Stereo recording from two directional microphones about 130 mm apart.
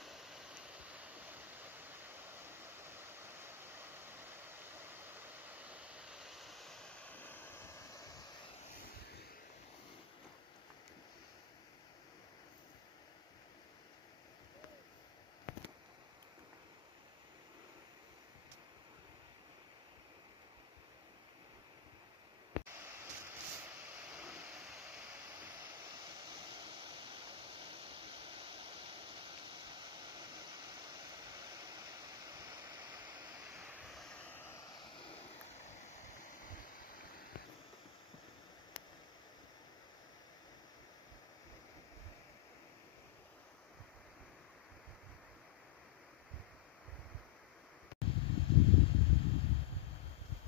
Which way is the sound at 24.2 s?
5° right (ahead or behind).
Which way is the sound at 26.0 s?
35° right (ahead or behind).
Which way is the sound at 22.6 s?
20° right (ahead or behind).